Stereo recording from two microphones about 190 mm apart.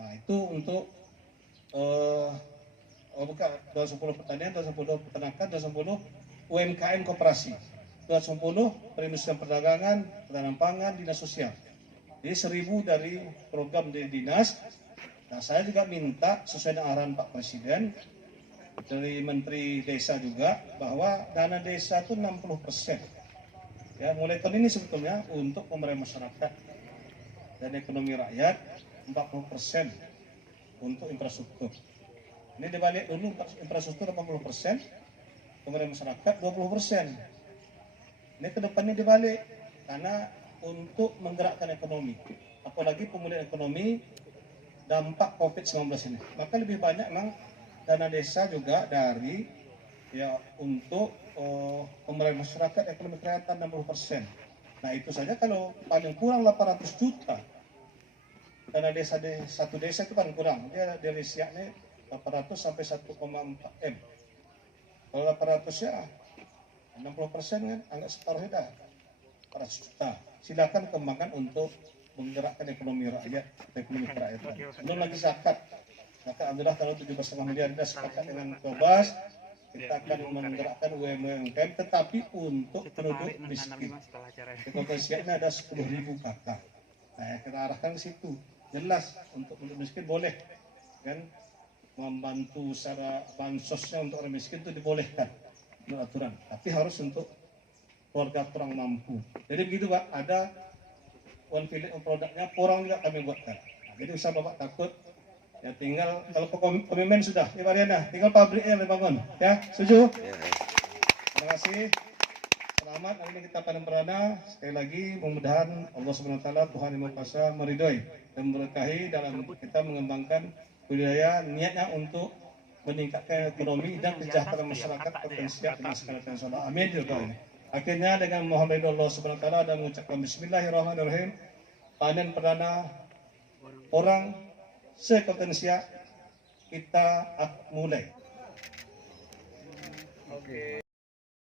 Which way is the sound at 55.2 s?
50° right (ahead or behind).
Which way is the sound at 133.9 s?
45° right (ahead or behind).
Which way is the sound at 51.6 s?
50° right (ahead or behind).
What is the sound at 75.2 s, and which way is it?
A man's voice, 50° right (ahead or behind).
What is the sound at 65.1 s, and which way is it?
A man's voice, 50° right (ahead or behind).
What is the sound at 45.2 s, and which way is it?
Speech, 55° right (ahead or behind).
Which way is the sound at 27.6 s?
50° right (ahead or behind).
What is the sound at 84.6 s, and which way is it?
A man's voice, 45° right (ahead or behind).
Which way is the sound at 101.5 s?
45° right (ahead or behind).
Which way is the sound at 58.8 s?
45° right (ahead or behind).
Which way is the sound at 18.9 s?
50° right (ahead or behind).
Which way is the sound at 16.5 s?
25° right (ahead or behind).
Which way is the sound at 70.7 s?
50° right (ahead or behind).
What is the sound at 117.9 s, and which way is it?
A man's voice, 45° right (ahead or behind).